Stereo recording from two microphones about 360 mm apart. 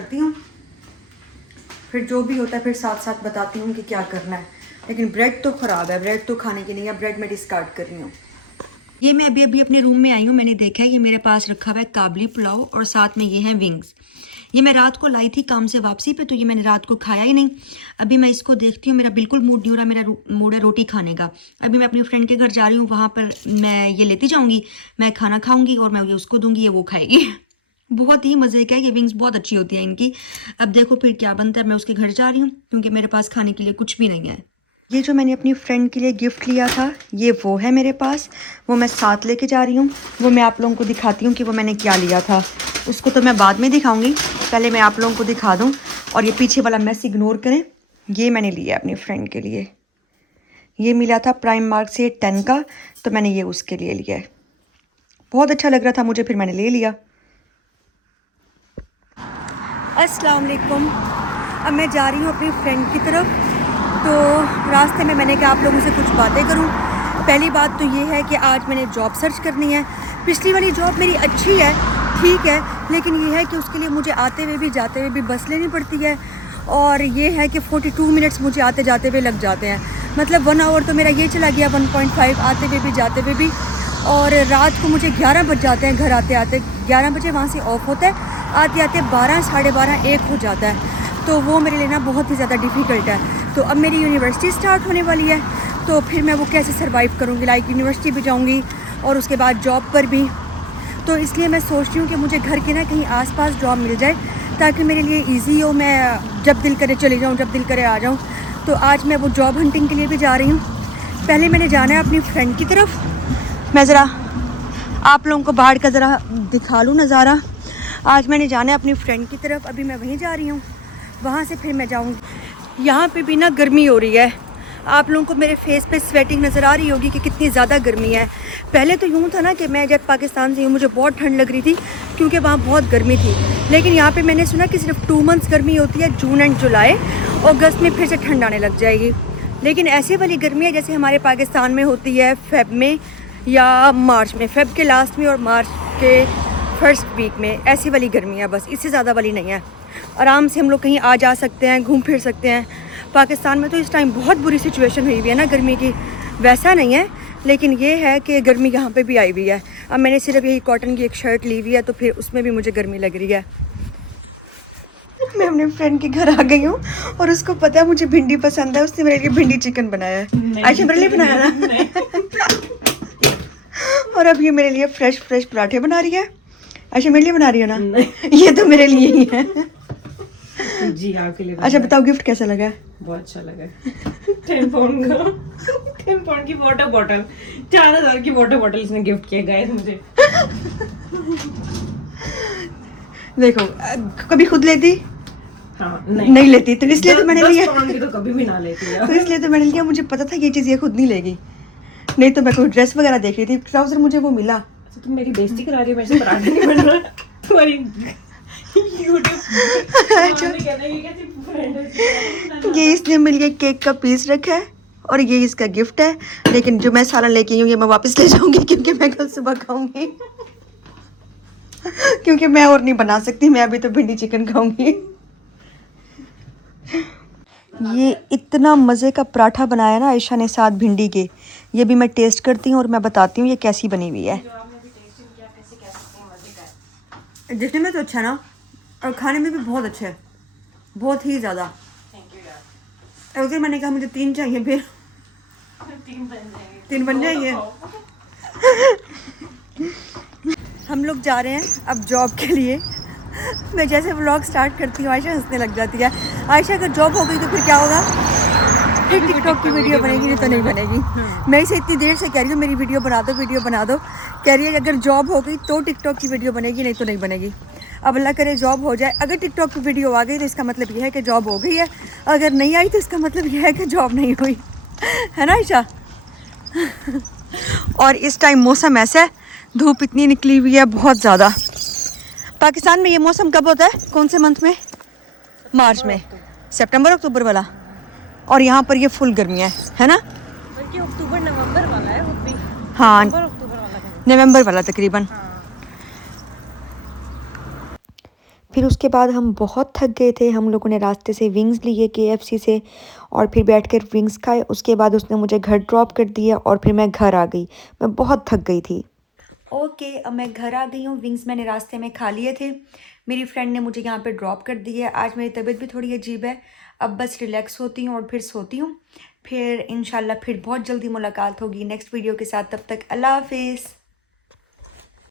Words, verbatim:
करती हूँ, फिर जो भी होता है फिर साथ साथ बताती हूँ कि क्या करना है। लेकिन ब्रेड तो ख़राब है, ब्रेड तो खाने की नहीं है, ब्रेड मैं डिस्कार्ड कर रही हूँ। ये मैं अभी अभी अपने रूम में आई हूँ, मैंने देखा है ये मेरे पास रखा हुआ है काबली पुलाव और साथ में ये है विंग्स। ये मैं रात को लाई थी काम से वापसी पे, तो ये मैंने रात को खाया ही नहीं। अभी मैं इसको देखती हूँ, मेरा बिल्कुल मूड नहीं हो रहा, मेरा मूड है रोटी खाने का। अभी मैं अपनी फ्रेंड के घर जा रही हूँ, वहाँ पर मैं ये लेती जाऊँगी, मैं खाना खाऊँगी और मैं ये उसको दूँगी, ये वो खाएगी। बहुत ही मज़े का है, ये विंग्स बहुत अच्छी होती है इनकी। अब देखो फिर क्या बनता है। मैं उसके घर जा रही हूँ क्योंकि मेरे पास खाने के लिए कुछ भी नहीं है। ये जो मैंने अपनी फ्रेंड के लिए गिफ्ट लिया था ये वो है मेरे पास, वो मैं साथ लेके जा रही हूँ। वो मैं आप लोगों को दिखाती हूँ कि वो मैंने क्या लिया था। उसको तो मैं बाद में दिखाऊंगी, पहले मैं आप लोगों को दिखा दूँ। और ये पीछे वाला मैस इग्नोर करें, ये मैंने लिया अपनी फ्रेंड के लिए। ये मिला था प्राइम मार्क से टेन का, तो मैंने ये उसके लिए लिया है। बहुत अच्छा लग रहा था मुझे, फिर मैंने ले लिया। अस्सलाम वालेकुम। अब मैं जा रही हूँ अपनी फ्रेंड की तरफ। तो रास्ते में मैंने कहा आप लोगों से कुछ बातें करूं। पहली बात तो ये है कि आज मैंने जॉब सर्च करनी है। पिछली वाली जॉब मेरी अच्छी है, ठीक है, लेकिन ये है कि उसके लिए मुझे आते हुए भी जाते हुए भी बस लेनी पड़ती है। और ये है कि बयालीस मिनट्स मुझे आते जाते हुए लग जाते हैं, मतलब वन आवर तो मेरा ये चला गया, वन पॉइंट फाइव आते हुए भी जाते हुए भी। और रात को मुझे ग्यारह बज जाते हैं घर आते आते, ग्यारह बजे वहाँ से ऑफ होता है, आते आते बारह साढ़े बारह एक हो जाता है। तो वो मेरे लिए ना बहुत ही ज़्यादा डिफ़िकल्ट है। तो अब मेरी यूनिवर्सिटी स्टार्ट होने वाली है, तो फिर मैं वो कैसे सर्वाइव करूँगी। लाइक यूनिवर्सिटी भी जाऊँगी और उसके बाद जॉब पर भी। तो इसलिए मैं सोच रही हूँ कि मुझे घर के ना कहीं आसपास जॉब मिल जाए ताकि मेरे लिए इजी हो, मैं जब दिल करे चले जाऊँ, जब दिल करे आ जाऊँ। तो आज मैं वो जॉब हंटिंग के लिए भी जा रही हूँ। पहले मैंने जाना है अपनी फ्रेंड की तरफ। मैं ज़रा आप लोगों को बाहर का ज़रा दिखा लूँ नज़ारा। आज मैंने जाना है अपनी फ्रेंड की तरफ, अभी मैं वहीं जा रही हूँ। वहाँ से फिर मैं जाऊँगी। यहाँ पे भी ना गर्मी हो रही है, आप लोगों को मेरे फेस पे स्वेटिंग नज़र आ रही होगी कि कितनी ज़्यादा गर्मी है। पहले तो यूँ था ना कि मैं जब पाकिस्तान से हूँ मुझे बहुत ठंड लग रही थी क्योंकि वहाँ बहुत गर्मी थी, लेकिन यहाँ पे मैंने सुना कि सिर्फ टू मंथ्स गर्मी होती है, जून एंड जुलाई, अगस्त में फिर से ठंड आने लग जाएगी। लेकिन ऐसे वाली गर्मी है जैसे हमारे पाकिस्तान में होती है फेब में या मार्च में, फेब के लास्ट में और मार्च के फर्स्ट वीक में, ऐसी वाली गर्मी है बस, इससे ज़्यादा वाली नहीं है। आराम से हम लोग कहीं आ जा सकते हैं, घूम फिर सकते हैं। पाकिस्तान में तो इस टाइम बहुत बुरी सिचुएशन हुई हुई है ना गर्मी की, वैसा नहीं है, लेकिन ये है कि गर्मी यहाँ पे भी आई हुई है। अब मैंने सिर्फ यही कॉटन की एक शर्ट ली हुई है, तो फिर उसमें भी मुझे गर्मी लग रही है। मैं अपने फ्रेंड के घर आ गई हूँ और उसको पता है मुझे भिंडी पसंद है, उसने मेरे लिए भिंडी चिकन बनाया है। आयशा मेरे लिए बनाया ना और अब ये मेरे लिए फ्रेश फ्रेश पराठे बना रही है। आयशा मेरे लिए बना रही हो ना? ये तो मेरे लिए ही है जी, आपके लिए। अच्छा बताओ गिफ्ट कैसा लगा? बहुत अच्छा लगा। टेन पाउंड का टेन पाउंड की वाटर बॉटल, चार हजार की वाटर बॉटल इसने गिफ्ट किया गाइस मुझे। देखो कभी खुद लेती हाँ, नहीं, नहीं लेती तो इसलिए तो मैंने लिया, तो कभी भी ना लेती तो इसलिए तो मैंने लिया। मुझे पता था ये चीज ये खुद नहीं लेगी, नहीं तो मैं कोई ड्रेस वगैरह देख रही थी, ट्राउजर मुझे वो मिला। तो तुम मेरी बेइज्जती करा रही हो, मेरे से पराठे नहीं बन रहा तुम्हारी ये इसने मिलके केक का पीस रखा है और ये इसका गिफ्ट है, लेकिन जो मैं सारा लेके आई हूँ ये मैं वापस ले जाऊंगी क्योंकि मैं कल सुबह खाऊंगी क्योंकि मैं और नहीं बना सकती, मैं अभी तो भिंडी चिकन खाऊंगी। ये इतना मज़े का पराठा बनाया ना आयशा ने साथ भिंडी के, ये भी मैं टेस्ट करती हूँ और मैं बताती हूँ ये कैसी बनी हुई है। दिखने में तो अच्छा है ना, और खाने में भी बहुत अच्छा है, बहुत ही ज़्यादा। उधर मैंने कहा मुझे तीन चाहिए, फिर तीन बन जाएंगे तीन बन जाएंगे हम लोग जा रहे हैं अब जॉब के लिए। मैं जैसे व्लॉग स्टार्ट करती हूँ आयशा हंसने लग जाती है। आयशा अगर जॉब हो गई तो फिर क्या होगा? फिर टिकटॉक की वीडियो बनेगी, नहीं तो नहीं बनेगी। मैं इसे इतनी देर से कह रही हूँ मेरी वीडियो बना दो वीडियो बना दो, कह रही है अगर जॉब हो गई तो टिकटॉक की वीडियो बनेगी, नहीं तो नहीं बनेगी। अब अल्लाह करे जॉब हो जाए। अगर टिकटॉक की वीडियो आ गई तो इसका मतलब यह है कि जॉब हो गई है, अगर नहीं आई तो इसका मतलब यह है कि जॉब नहीं हुई, है ना आयशा? और इस टाइम मौसम ऐसा है, धूप इतनी निकली हुई है बहुत ज़्यादा। पाकिस्तान में ये मौसम कब होता है? कौन से मंथ में? मार्च में, सितंबर अक्टूबर वाला। और यहाँ पर ये फुल गर्मी है, है ना? बल्कि अक्टूबर नवंबर वाला है वो भी। हाँ नवंबर वाला तकरीबन। हाँ। फिर उसके बाद हम बहुत थक गए थे, हम लोगों ने रास्ते से विंग्स लिए के एफ सी से और फिर बैठकर विंग्स खाए। उसके बाद उसने मुझे घर ड्रॉप कर दिया और फिर मैं घर आ गई, मैं बहुत थक गई थी। ओके okay, अब मैं घर आ गई हूँ। विंग्स मैंने रास्ते में खा लिए थे, मेरी फ्रेंड ने मुझे यहाँ पे ड्रॉप कर दिया। आज मेरी तबीयत भी थोड़ी अजीब है, अब बस रिलैक्स होती हूँ और फिर सोती हूँ। फिर इंशाल्लाह फिर बहुत जल्दी मुलाकात होगी नेक्स्ट वीडियो के साथ। तब तक अल्लाह हाफिज़।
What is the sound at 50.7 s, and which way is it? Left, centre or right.
Speech, centre.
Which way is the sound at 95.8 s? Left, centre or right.
Centre.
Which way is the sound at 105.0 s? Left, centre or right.
Centre.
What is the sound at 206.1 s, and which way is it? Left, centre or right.
Speech, centre.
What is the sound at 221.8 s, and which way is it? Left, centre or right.
A woman's voice, centre.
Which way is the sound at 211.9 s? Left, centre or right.
Centre.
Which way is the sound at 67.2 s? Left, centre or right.
Centre.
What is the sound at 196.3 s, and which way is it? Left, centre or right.
Speech, centre.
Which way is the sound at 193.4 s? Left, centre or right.
Centre.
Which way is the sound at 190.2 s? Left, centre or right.
Centre.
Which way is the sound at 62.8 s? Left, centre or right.
Left.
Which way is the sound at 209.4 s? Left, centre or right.
Centre.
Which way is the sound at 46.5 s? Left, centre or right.
Centre.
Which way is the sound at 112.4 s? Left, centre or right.
Centre.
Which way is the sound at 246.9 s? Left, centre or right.
Centre.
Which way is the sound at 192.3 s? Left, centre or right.
Centre.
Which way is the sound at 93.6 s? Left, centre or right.
Centre.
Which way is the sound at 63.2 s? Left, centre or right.
Left.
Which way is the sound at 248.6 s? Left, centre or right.
Centre.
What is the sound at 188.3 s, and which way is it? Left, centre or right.
A woman's voice, left.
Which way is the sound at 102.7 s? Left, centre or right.
Centre.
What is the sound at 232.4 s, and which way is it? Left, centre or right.
A woman's voice, centre.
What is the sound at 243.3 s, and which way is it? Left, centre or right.
A woman's voice, centre.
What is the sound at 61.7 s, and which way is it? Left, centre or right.
Speech, centre.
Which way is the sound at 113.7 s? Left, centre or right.
Centre.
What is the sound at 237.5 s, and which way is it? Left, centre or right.
A woman's voice, centre.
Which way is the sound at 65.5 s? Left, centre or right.
Left.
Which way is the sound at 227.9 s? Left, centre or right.
Centre.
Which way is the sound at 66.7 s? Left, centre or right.
Centre.